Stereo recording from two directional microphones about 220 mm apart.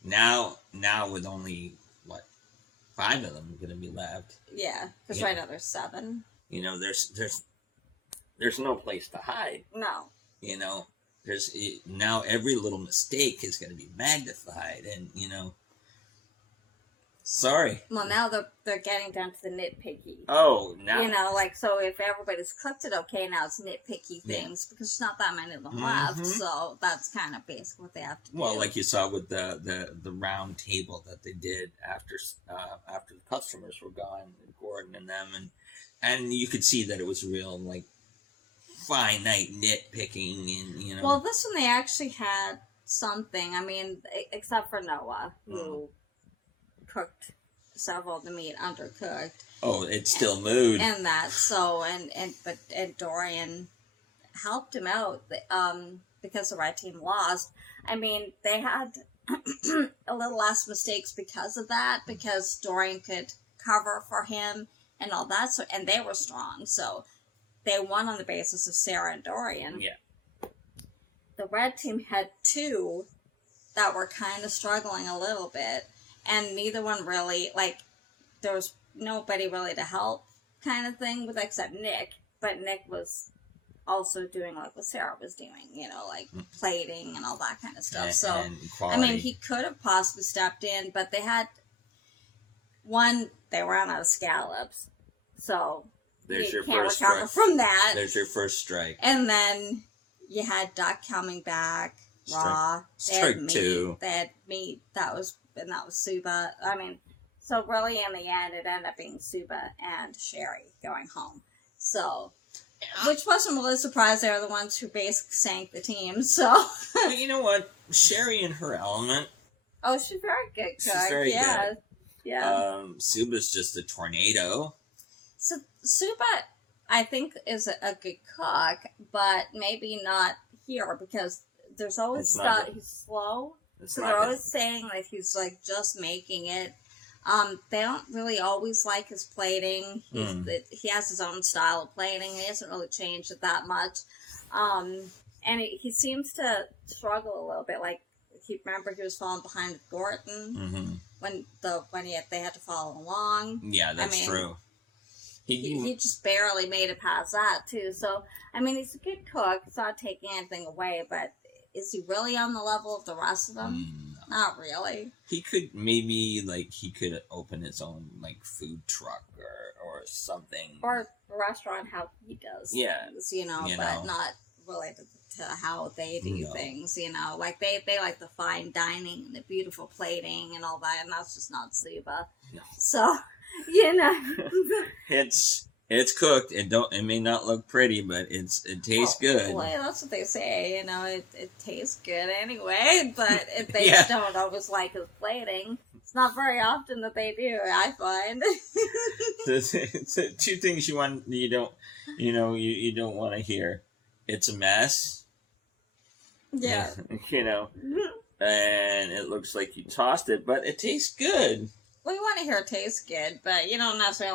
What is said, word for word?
Now, now with only, what, five of them going to be left. Yeah, because right now there's seven. You know, there's, there's, there's no place to hide. No. You know, there's, now every little mistake is going to be magnified, and, you know, sorry. Well, now they're, they're getting down to the nitpicky. Oh, now. You know, like, so if everybody's cooked it okay, now it's nitpicky things, yeah. because there's not that many of them mm-hmm. left, so that's kind of basically what they have to do. Well, like you saw with the, the, the round table that they did after uh, after the customers were gone, Gordon and them, and, and you could see that it was real, like, finite nitpicking, and, you know. Well, this one they actually had something, I mean, except for Noah, who... Mm. cooked several of the meat undercooked. Oh, it still and, moved. And that, so, and, and, but, and Dorian helped him out, um, because the red team lost. I mean, they had a little less mistakes because of that, because Dorian could cover for him and all that, so, and they were strong, so they won on the basis of Sarah and Dorian. Yeah. The red team had two that were kind of struggling a little bit, and neither one really, like, there was nobody really to help kind of thing, with except Nick. But Nick was also doing like what Sarah was doing, you know, like plating and all that kind of stuff. And, so, and I mean, he could have possibly stepped in, but they had, one, they ran out of scallops. So, There's you your can't first recover strike. from that. There's your first strike. And then you had duck coming back, raw. Strike, strike two. They had meat that was... and that was Suba. I mean, so really in the end, it ended up being Suba and Sherry going home. So, which wasn't really surprised. They were the ones who basically sank the team, so. But you know what? Sherry in her element. Oh, she's very good cook. She's very yeah. good. Yeah. Um, Suba's just a tornado. So, Suba, I think, is a, a good cook, but maybe not here, because there's always it's stuff. He's slow. So they're always saying like he's like just making it. Um, they don't really always like his plating. He's, mm. it, he has his own style of plating. He hasn't really changed it that much. Um, and it, he seems to struggle a little bit. Like he remember he was falling behind with Gordon mm-hmm. when the when he had, they had to follow along. Yeah, that's I mean, true. He, he he just barely made it past that too. So I mean, he's a good cook. It's not taking anything away, but. Is he really on the level of the rest of them? Mm, no. Not really. He could maybe, like, he could open his own, like, food truck or, or something. Or a restaurant, how he does yeah. things, you know, you but know. not related to how they do no. things, you know. Like, they, they like the fine dining and the beautiful plating and all that, and that's just not Suba. No. So, you know. it's... It's cooked. It don't. It may not look pretty, but it's it tastes well, good. Well, that's what they say. You know, it, it tastes good anyway. But if they yeah. don't always like his plating. It's not very often that they do. I find. It's, it's two things you want. You don't. You know. You, you don't want to hear. It's a mess. Yeah. You know. And it looks like you tossed it, but it tastes good. Well, you want to hear it tastes good, but you don't necessarily.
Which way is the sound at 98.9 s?
10° left (ahead or behind).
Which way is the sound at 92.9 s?
10° left (ahead or behind).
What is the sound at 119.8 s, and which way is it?
A woman's voice, 10° left (ahead or behind).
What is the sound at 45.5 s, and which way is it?
Speech, 10° right (ahead or behind).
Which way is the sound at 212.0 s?
10° left (ahead or behind).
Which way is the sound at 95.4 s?
10° left (ahead or behind).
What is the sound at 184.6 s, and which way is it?
Speech, 10° left (ahead or behind).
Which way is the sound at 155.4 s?
15° right (ahead or behind).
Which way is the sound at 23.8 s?
10° left (ahead or behind).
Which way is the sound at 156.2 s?
10° left (ahead or behind).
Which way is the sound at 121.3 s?
10° left (ahead or behind).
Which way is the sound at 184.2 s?
10° right (ahead or behind).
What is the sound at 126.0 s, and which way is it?
A woman's voice, 10° left (ahead or behind).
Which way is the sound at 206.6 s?
10° left (ahead or behind).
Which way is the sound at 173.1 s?
10° left (ahead or behind).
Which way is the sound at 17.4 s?
10° right (ahead or behind).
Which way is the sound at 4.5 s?
10° left (ahead or behind).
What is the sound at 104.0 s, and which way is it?
A woman's voice, 10° left (ahead or behind).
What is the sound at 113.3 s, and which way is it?
A woman's voice, 10° left (ahead or behind).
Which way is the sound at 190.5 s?
10° left (ahead or behind).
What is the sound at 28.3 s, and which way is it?
Speech, 10° right (ahead or behind).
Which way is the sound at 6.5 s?
10° right (ahead or behind).